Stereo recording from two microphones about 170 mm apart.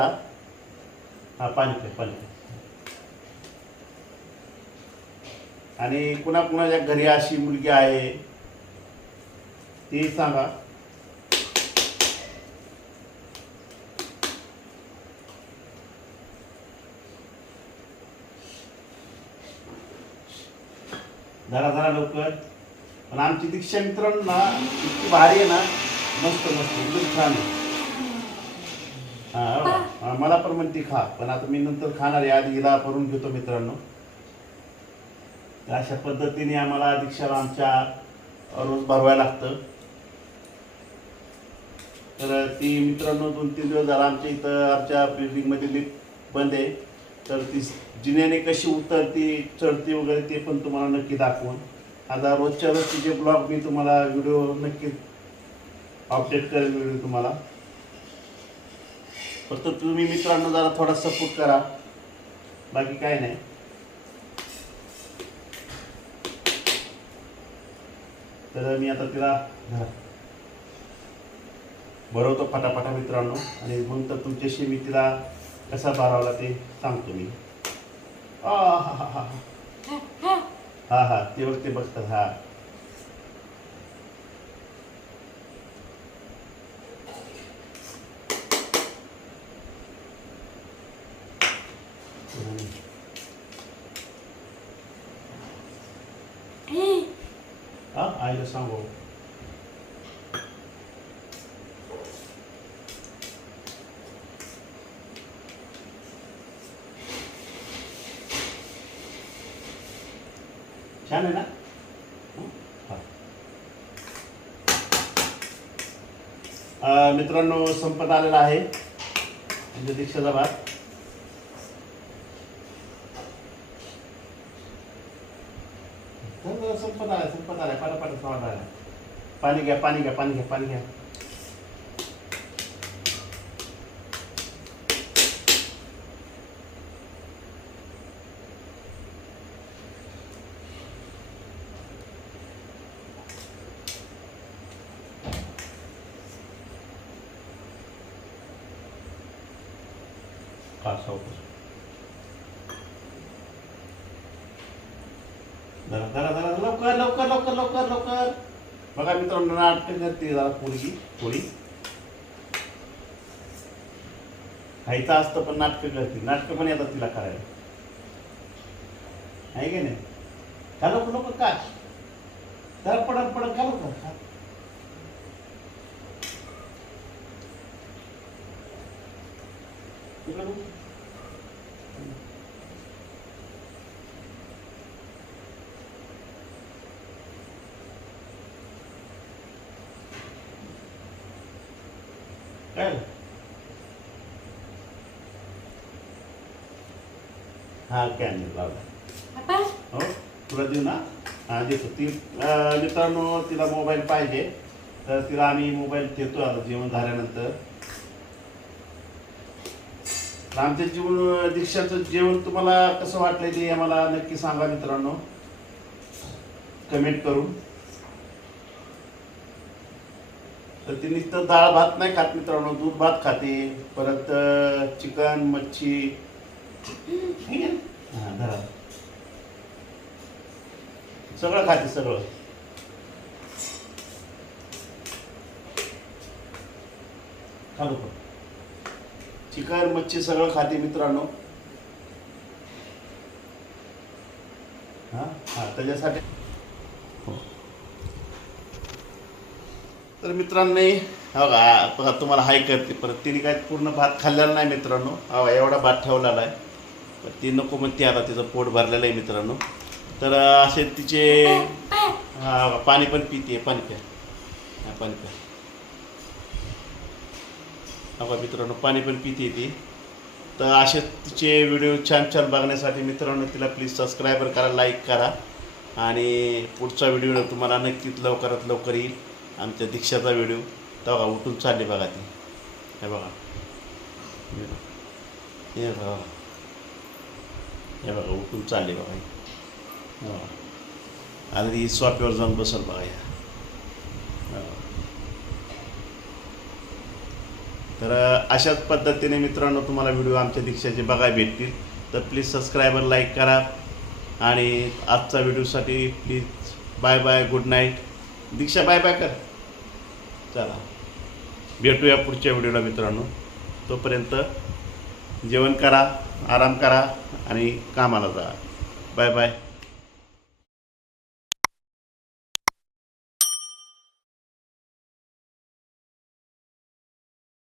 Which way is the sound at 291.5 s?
20° left (ahead or behind).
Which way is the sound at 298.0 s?
20° left (ahead or behind).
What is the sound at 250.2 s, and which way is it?
A man's voice, 25° left (ahead or behind).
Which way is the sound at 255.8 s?
25° left (ahead or behind).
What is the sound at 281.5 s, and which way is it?
A man's voice, 20° left (ahead or behind).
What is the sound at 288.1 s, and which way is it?
A man's voice, 30° left (ahead or behind).